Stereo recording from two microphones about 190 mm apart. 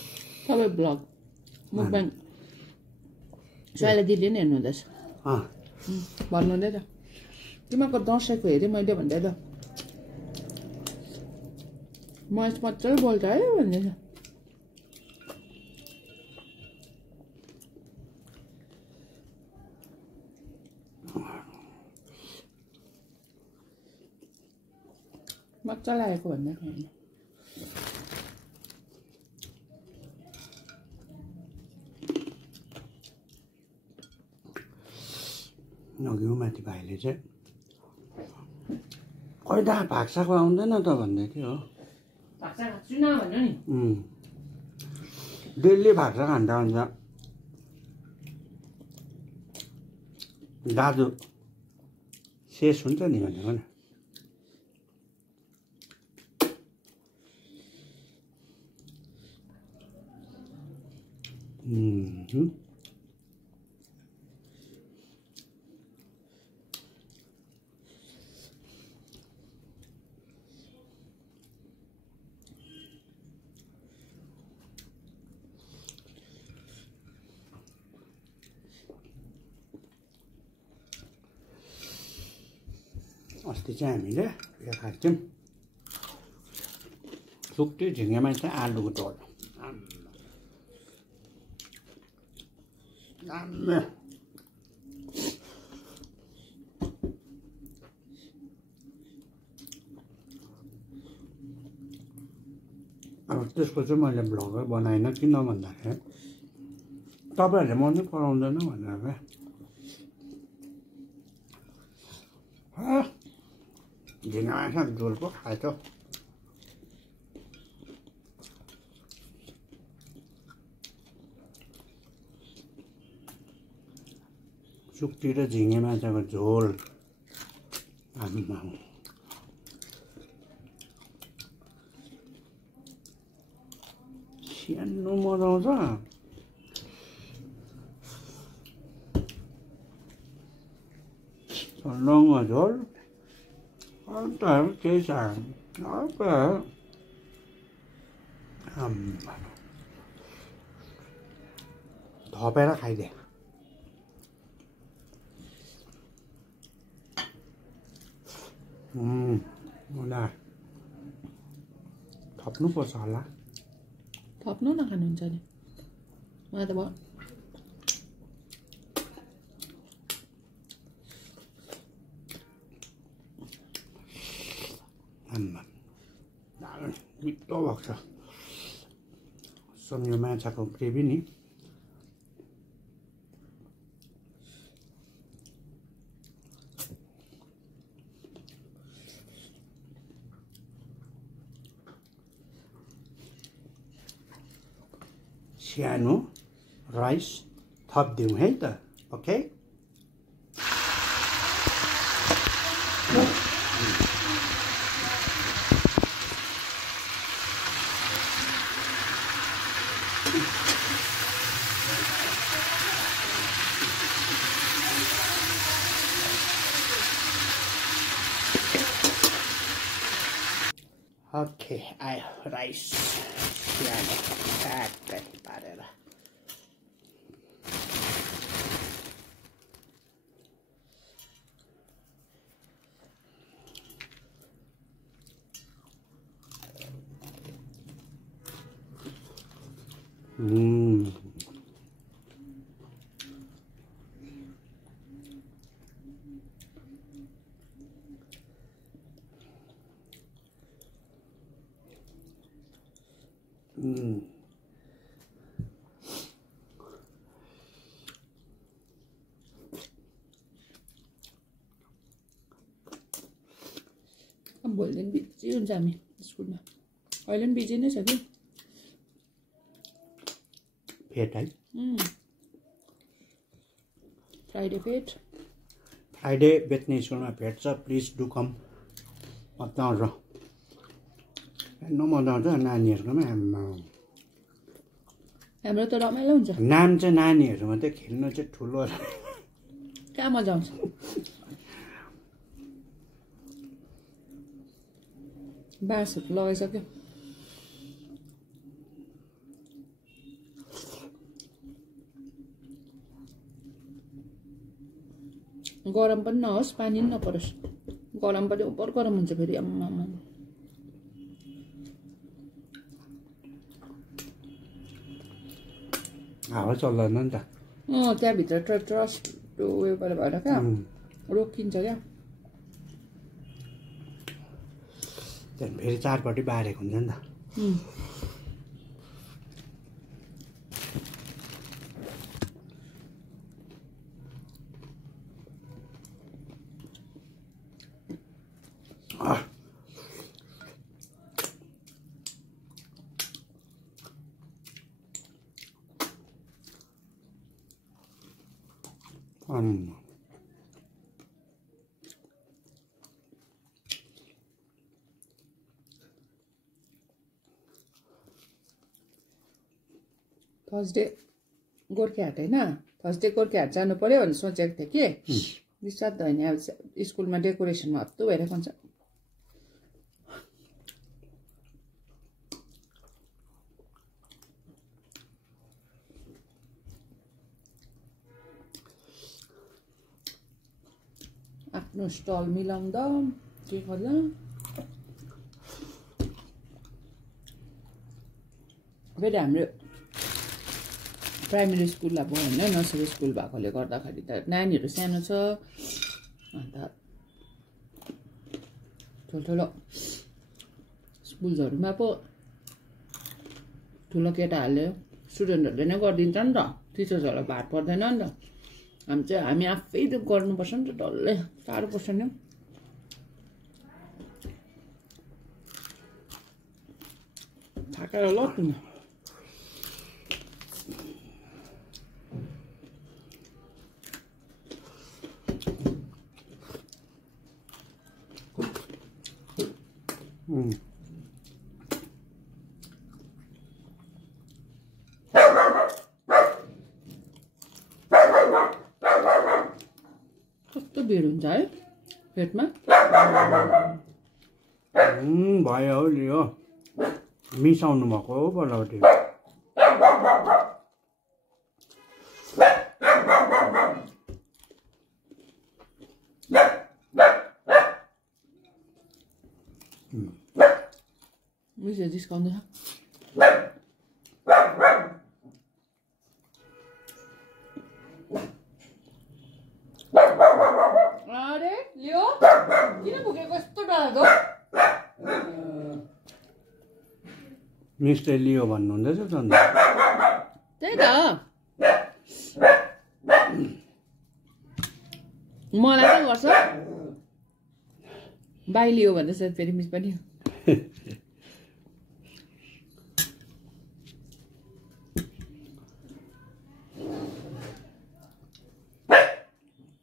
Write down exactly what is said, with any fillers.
सबै ब्लग मुखबाङ सोइला दिदीले नि हेर्नु हुँदैछ भन्नु हुँदै त तिमीहरूको दसैँको हेरेँ मैले भन्दै त महेश मजाले बोल्छ है भन्दैछ मजा लागेको भन्दा होइन नगेउ माथि भाइले चाहिँ कहिदा भाग्साको आउँदैन त भन्दै थियो भाग्सा खान्छु न भन्यो नि डेली भाग्सा खान्छ हुन्छ दाजु शेष हुन्छ नि भनेको नि Mm-hmm. अस्ति चाहिँ हामीले यो खाएको थियौँ सुक्टी झिङ्गेमा चाहिँ आलुको झोल अब त्यसको चाहिँ मैले भ्लगै बनाएन किन भन्दाखेरि तपाईँहरूले मन नै पराउँदैन भनेर क्या झिङ्गा माछा झोल पो खाएछ सुक्टी र झिङ्गे माछाको झोल आमा सानो मजा आउँछ लङ्गो झोल अन्त केही छ थपेर खाइदिए होला थप्नुपर्छ होला थप्नु न खानुहुन्छ नि मलाई त भयो मिठो भएको छ सो यो माछाको ग्रेभी नि सानो राइस थपिदिउँ है त ओके ओके आयो राइस सानो ठ्याक्कै पारेर Mm. Mm. भोलि दिन बिजी हुन्छ हामी स्कुलमा अहिले पनि बिजी नै छ कि เผ็ดไหมอืม Friday เผ็ด Friday เบตนี่ส่วนมาเผ็ดซะ please do come มาตอนรอน้องมาตอนจะนานเนี่ยก็ไม่มาแอมเราตัวเราไม่เล่นจ้ะนานจะนานเนี่ยมันจะเข็นเราจะทุลเลยแค่มาจังบ้าสุดลอยสักอย่างगरम पनि नहोस् पानी पनि नपरोस् गरम पनि उपर गरम हुन्छ फेरि आम्मामा हावा चल्दैन नि त अँ त्यहाँभित्र ट्रस्ट उयो भएर क्या रोकिन्छ क्या त्यहाँदेखि फेरि चारपट्टि बारेको हुन्छ नि त Um. Thursday गोर्खे हाट हैन थर्सडे गोर्खे हाट जानु पर्यो भने सोचेको थिए के विश्वास दैन अब स्कुलमा डेकोरेसनमा हत्तु भइरहेको हुन्छ आफ्नो स्टल मिलाउँदा के गर्दा फेरि हाम्रो प्राइमेरी स्कुल अब हैन नर्सरी स्कुल भएकोले गर्दाखेरि त नानीहरु सानो छ अन्त ठुलठुलो स्कुलहरुमा पो ठुलो केटाहरुले स्टुडेन्टहरुले नै गर्दिन्छ नि त टिचर्सहरुलाई भार पर्दैन नि त हामी चाहिँ हामी आफै त गर्नुपर्छ नि त डल्लै साह्रो पर्छ नि थाकेर लट्नु Mm. कस्तो भिड हुन्छ है पेटमा उम् भयो हो लियो मिसाउनु भएको हो बल्लपट्टि Bisa diskon ya. Ada, Leo? Kini bukan kosto dah tu? Mister Leo mana nunda tu tu? Tidak. Malah tu kosto? Bye Leo mana saya pergi mis pani.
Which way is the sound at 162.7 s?
5° right (ahead or behind).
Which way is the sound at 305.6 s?
30° right (ahead or behind).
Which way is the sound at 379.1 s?
5° right (ahead or behind).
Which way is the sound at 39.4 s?
5° right (ahead or behind).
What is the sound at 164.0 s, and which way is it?
Speech, 30° right (ahead or behind).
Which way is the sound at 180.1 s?
5° right (ahead or behind).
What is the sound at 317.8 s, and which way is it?
Speech, 25° right (ahead or behind).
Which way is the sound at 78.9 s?
5° right (ahead or behind).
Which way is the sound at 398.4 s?
25° right (ahead or behind).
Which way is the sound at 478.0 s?
Centre (ahead or behind).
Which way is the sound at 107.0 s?
5° left (ahead or behind).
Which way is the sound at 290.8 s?
10° right (ahead or behind).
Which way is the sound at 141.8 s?
Centre (ahead or behind).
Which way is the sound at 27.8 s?
60° left (ahead or behind).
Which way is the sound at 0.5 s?
30° right (ahead or behind).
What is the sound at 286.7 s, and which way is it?
Speech, 10° right (ahead or behind).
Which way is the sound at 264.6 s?
30° right (ahead or behind).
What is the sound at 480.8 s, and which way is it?
Speech, 30° right (ahead or behind).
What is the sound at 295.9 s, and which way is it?
Speech, 25° right (ahead or behind).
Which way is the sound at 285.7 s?
30° right (ahead or behind).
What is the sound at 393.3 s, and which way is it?
Speech, 30° right (ahead or behind).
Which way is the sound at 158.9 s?
10° right (ahead or behind).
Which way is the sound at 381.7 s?
25° right (ahead or behind).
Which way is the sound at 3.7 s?
30° right (ahead or behind).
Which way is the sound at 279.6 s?
5° right (ahead or behind).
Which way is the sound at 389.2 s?
25° right (ahead or behind).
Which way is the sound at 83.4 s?
Centre (ahead or behind).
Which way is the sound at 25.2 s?
20° right (ahead or behind).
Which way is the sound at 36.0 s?
10° right (ahead or behind).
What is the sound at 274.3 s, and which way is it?
Speech, 25° right (ahead or behind).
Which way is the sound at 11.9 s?
25° right (ahead or behind).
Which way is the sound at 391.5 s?
35° right (ahead or behind).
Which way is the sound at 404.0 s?
30° right (ahead or behind).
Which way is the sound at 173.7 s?
Centre (ahead or behind).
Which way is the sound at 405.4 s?
30° right (ahead or behind).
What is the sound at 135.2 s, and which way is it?
Speech, 10° right (ahead or behind).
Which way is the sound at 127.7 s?
Centre (ahead or behind).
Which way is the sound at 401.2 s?
30° right (ahead or behind).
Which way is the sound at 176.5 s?
5° right (ahead or behind).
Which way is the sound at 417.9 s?
30° right (ahead or behind).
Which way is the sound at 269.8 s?
30° right (ahead or behind).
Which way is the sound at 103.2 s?
10° right (ahead or behind).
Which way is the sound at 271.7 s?
30° right (ahead or behind).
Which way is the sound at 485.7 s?
30° right (ahead or behind).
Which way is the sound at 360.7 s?
20° right (ahead or behind).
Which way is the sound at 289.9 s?
25° right (ahead or behind).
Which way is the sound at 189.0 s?
20° right (ahead or behind).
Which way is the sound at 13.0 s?
25° right (ahead or behind).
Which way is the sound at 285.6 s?
30° right (ahead or behind).